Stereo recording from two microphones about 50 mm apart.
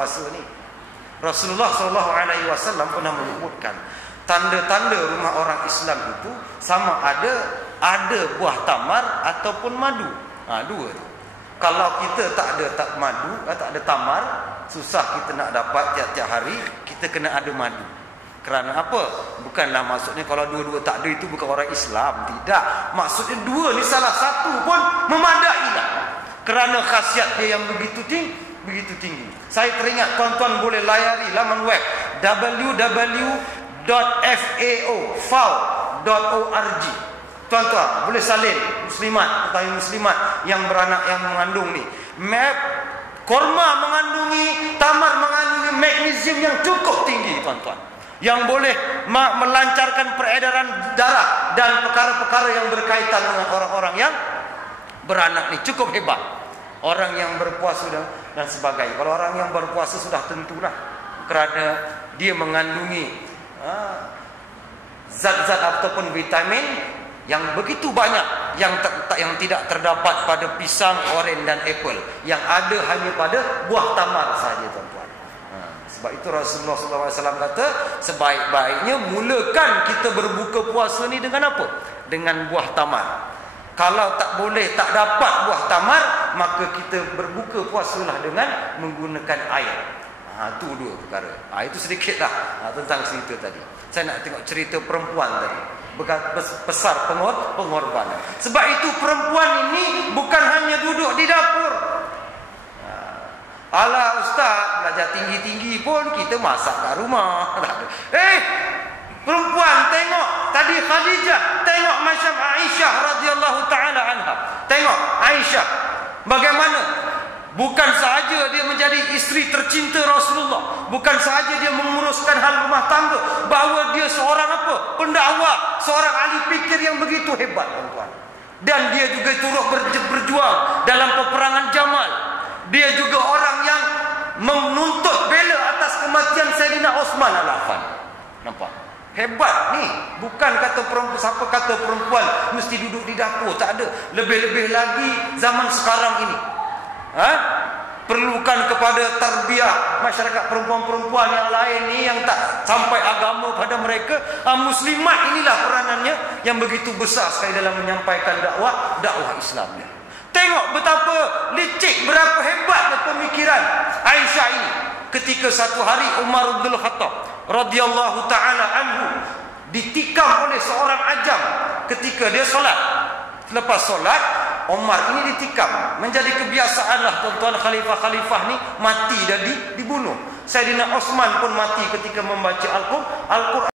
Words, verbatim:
puasa ni. Rasulullah sallallahu alaihi wasallam pernah menyebutkan tanda-tanda rumah orang Islam itu sama ada ada buah tamar ataupun madu. Ha, dua tu. Kalau kita tak ada tak madu, tak ada tamar, susah kita nak dapat tiap-tiap hari, kita kena ada madu. Kerana apa? Bukanlah maksudnya kalau dua-dua tak ada itu bukan orang Islam. Tidak. Maksudnya dua ni salah satu pun memadailah. Kerana khasiat dia yang begitu tinggi, begitu tinggi. Saya teringat tuan-tuan boleh layari laman web w w w dot fao dot org. Tuan-tuan boleh salin muslimat atau muslimat yang beranak yang mengandung ni. Map korma mengandungi, tamar mengandungi magnesium yang cukup tinggi tuan-tuan, yang boleh melancarkan peredaran darah dan perkara-perkara yang berkaitan dengan orang-orang yang beranak ni. Cukup hebat. Orang yang berpuasa dan, dan sebagainya. Kalau orang yang berpuasa sudah tentulah, kerana dia mengandungi ha, zat-zat ataupun vitamin yang begitu banyak yang ter, yang tidak terdapat pada pisang, oren dan apple, yang ada hanya pada buah tamar sahaja tuan-tuan. Ha, sebab itu Rasulullah sallallahu alaihi wasallam kata sebaik-baiknya mulakan kita berbuka puasa ni dengan apa? Dengan buah tamar. Kalau tak boleh, tak dapat buah tamar, maka kita berbuka puasalah dengan menggunakan air. Ha, tu dua perkara. Ha, itu sedikitlah ha, tentang cerita tadi. Saya nak tengok cerita perempuan tadi. Besar pengor, pengorbanan. Sebab itu perempuan ini bukan hanya duduk di dapur. Ha, alah ustaz, belajar tinggi-tinggi pun kita masak kat rumah. Eh, perempuan tengok tadi Khadijah, tengok macam Aisyah radhiyallahu taala anha. Tengok Aisyah bagaimana bukan sahaja dia menjadi isteri tercinta Rasulullah, bukan sahaja dia menguruskan hal rumah tangga, bahawa dia seorang apa? Pendakwah, seorang ahli fikir yang begitu hebat tuan-tuan. Dan dia juga turut berjuang dalam peperangan Jamal. Dia juga orang yang menuntut bela atas kematian Sayyidina Osman Al-Affan. Nampak? Hebat ni. Bukan kata perempuan, siapa kata perempuan mesti duduk di dapur, tak ada. Lebih-lebih lagi zaman sekarang ini. Ha? Perlukan kepada tarbiyah masyarakat perempuan-perempuan yang lain ni yang tak sampai agama pada mereka. ha, Muslimat inilah peranannya yang begitu besar sekali dalam menyampaikan dakwah dakwah Islam ni. Tengok betapa licik, berapa hebatnya pemikiran Aisyah ini. Ketika satu hari Umar bin Khattab radhiyallahu taala anhu ditikam oleh seorang ajam ketika dia solat. Lepas solat, Umar ini ditikam. Menjadi kebiasaanlah tuan-tuan khalifah-khalifah ni mati dan dibunuh. Sayyidina Osman pun mati ketika membaca Al-Quran.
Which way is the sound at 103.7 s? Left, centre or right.
Right.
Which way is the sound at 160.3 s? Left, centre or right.
Right.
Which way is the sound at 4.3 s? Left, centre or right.
Right.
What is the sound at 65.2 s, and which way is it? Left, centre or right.
A man's voice, right.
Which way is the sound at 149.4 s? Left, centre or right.
Right.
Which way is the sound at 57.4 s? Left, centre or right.
Right.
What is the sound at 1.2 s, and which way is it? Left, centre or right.
A man's voice, right.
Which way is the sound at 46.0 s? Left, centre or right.
Right.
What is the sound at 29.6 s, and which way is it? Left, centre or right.
A man's voice, right.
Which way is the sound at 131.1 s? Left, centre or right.
Right.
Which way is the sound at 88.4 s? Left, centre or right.
Right.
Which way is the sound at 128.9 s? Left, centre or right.
Right.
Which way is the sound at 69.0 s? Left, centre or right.
Right.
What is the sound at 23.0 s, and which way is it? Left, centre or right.
A man's voice, right.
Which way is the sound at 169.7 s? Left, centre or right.
Right.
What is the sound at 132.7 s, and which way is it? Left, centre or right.
A man's voice, right.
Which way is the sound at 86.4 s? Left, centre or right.
Right.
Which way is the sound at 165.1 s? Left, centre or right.
Right.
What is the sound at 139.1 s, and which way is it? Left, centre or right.
A man's voice, right.